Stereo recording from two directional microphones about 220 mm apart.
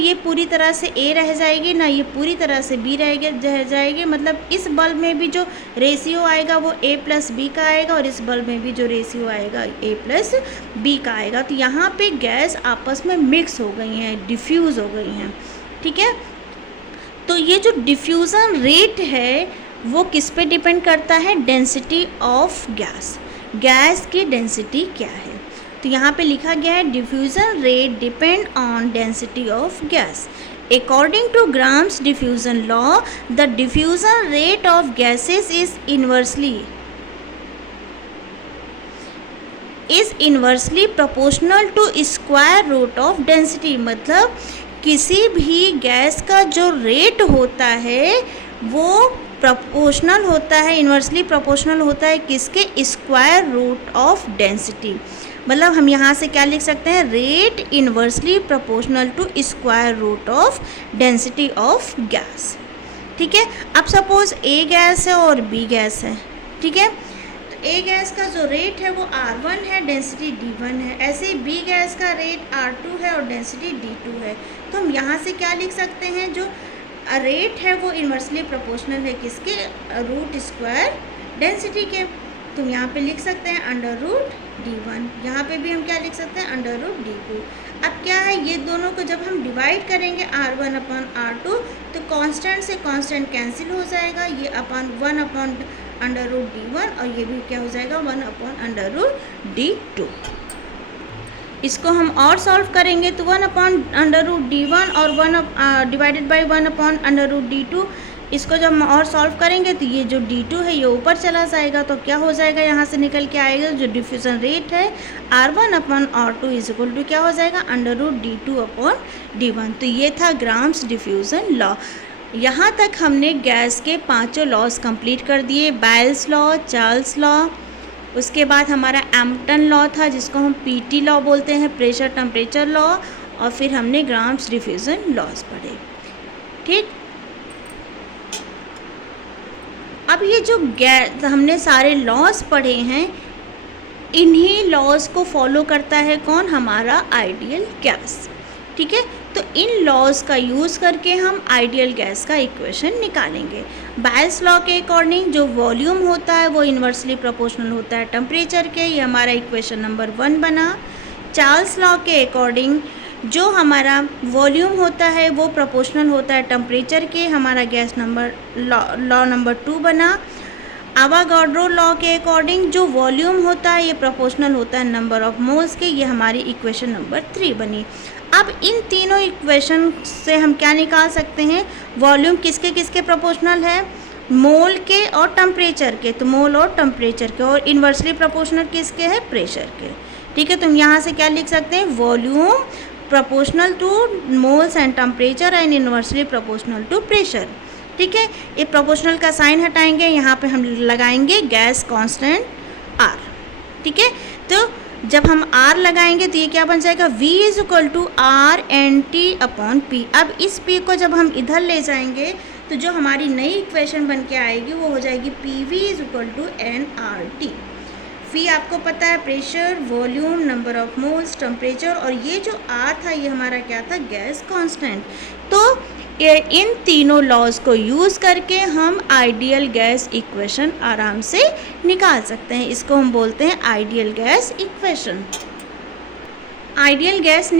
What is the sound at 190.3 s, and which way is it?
A woman's voice, 50° right (ahead or behind).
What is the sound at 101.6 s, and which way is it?
A woman's voice, 45° right (ahead or behind).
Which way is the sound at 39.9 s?
50° right (ahead or behind).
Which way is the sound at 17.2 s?
50° right (ahead or behind).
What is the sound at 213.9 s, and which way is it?
A woman's voice, 50° right (ahead or behind).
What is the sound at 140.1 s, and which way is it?
A woman's voice, 45° right (ahead or behind).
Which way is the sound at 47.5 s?
45° right (ahead or behind).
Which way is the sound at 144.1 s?
45° right (ahead or behind).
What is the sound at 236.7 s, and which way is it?
A woman's voice, 50° right (ahead or behind).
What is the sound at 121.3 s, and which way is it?
A woman's voice, 40° right (ahead or behind).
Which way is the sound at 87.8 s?
50° right (ahead or behind).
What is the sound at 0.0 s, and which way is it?
A woman's voice, 45° right (ahead or behind).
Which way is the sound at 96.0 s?
50° right (ahead or behind).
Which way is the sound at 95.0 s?
50° right (ahead or behind).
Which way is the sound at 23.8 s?
45° right (ahead or behind).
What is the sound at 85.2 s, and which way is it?
A woman's voice, 50° right (ahead or behind).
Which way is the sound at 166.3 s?
50° right (ahead or behind).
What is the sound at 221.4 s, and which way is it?
A woman's voice, 50° right (ahead or behind).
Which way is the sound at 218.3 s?
50° right (ahead or behind).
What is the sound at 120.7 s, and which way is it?
Speech, 25° right (ahead or behind).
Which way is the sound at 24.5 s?
50° right (ahead or behind).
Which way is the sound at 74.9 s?
50° right (ahead or behind).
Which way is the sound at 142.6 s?
50° right (ahead or behind).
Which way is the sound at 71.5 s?
50° right (ahead or behind).